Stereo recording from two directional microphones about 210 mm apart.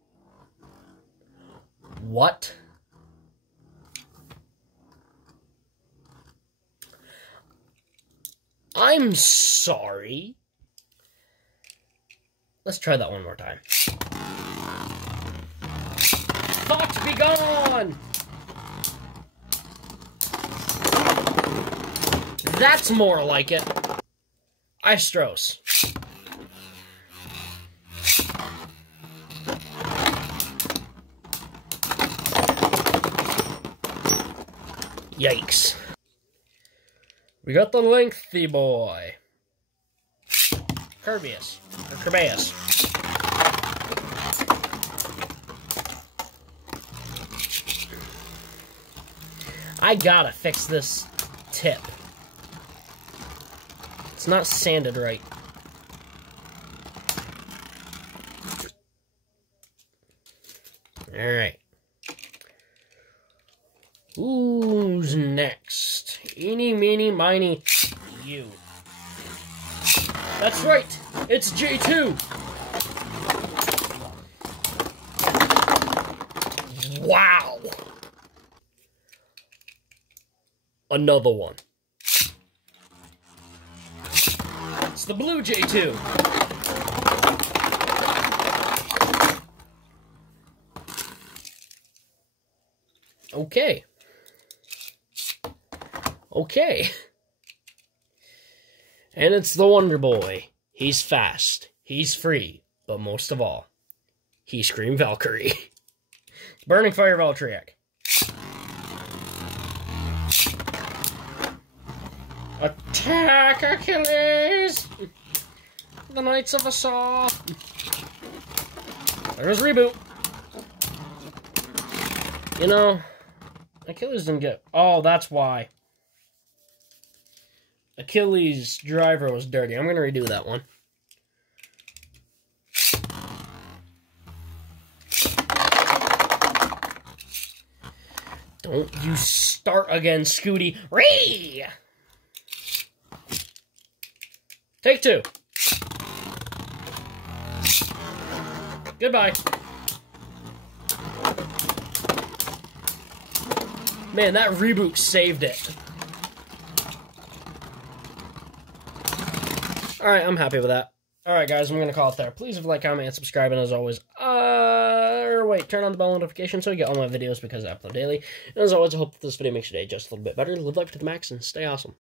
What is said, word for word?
What? I'm sorry. Let's try that one more time. Thoughts be gone! That's more like it. Aistros. Yikes. We got the lengthy boy. Kirbyus. Or Kirbyus. I gotta fix this tip. It's not sanded right. Alright. Who's next? Eeny, meeny, miny, you. That's right! It's J two! Wow! Another one. It's the blue J two. Okay. Okay. And it's the Wonder Boy. He's fast. He's free. But most of all, he's Scream Valkyrie. Burning Fire Valtryek. Attack Achilles! The Knights of Assaw. There's Reboot. You know, Achilles didn't get... Oh, that's why. Achilles' driver was dirty. I'm going to redo that one. Don't you start again, Scooty. Ree! Take two. Goodbye. Man, that reboot saved it. Alright, I'm happy with that. Alright, guys, I'm going to call it there. Please leave a like, comment, and subscribe, and as always, uh, or wait, turn on the bell notification so you get all my videos because I upload daily. And as always, I hope that this video makes your day just a little bit better. Live life to the max and stay awesome.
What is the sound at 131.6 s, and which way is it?
Typing, 35° right (ahead or behind).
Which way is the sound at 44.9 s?
5° left (ahead or behind).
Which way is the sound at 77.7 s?
Centre (ahead or behind).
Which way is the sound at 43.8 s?
10° right (ahead or behind).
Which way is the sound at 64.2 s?
50° right (ahead or behind).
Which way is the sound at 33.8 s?
5° left (ahead or behind).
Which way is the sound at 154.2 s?
45° right (ahead or behind).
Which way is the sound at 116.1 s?
50° right (ahead or behind).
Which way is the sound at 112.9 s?
50° right (ahead or behind).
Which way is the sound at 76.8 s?
40° right (ahead or behind).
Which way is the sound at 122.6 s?
45° right (ahead or behind).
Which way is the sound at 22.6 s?
50° right (ahead or behind).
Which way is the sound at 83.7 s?
Centre (ahead or behind).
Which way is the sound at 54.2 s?
45° right (ahead or behind).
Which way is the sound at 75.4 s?
10° right (ahead or behind).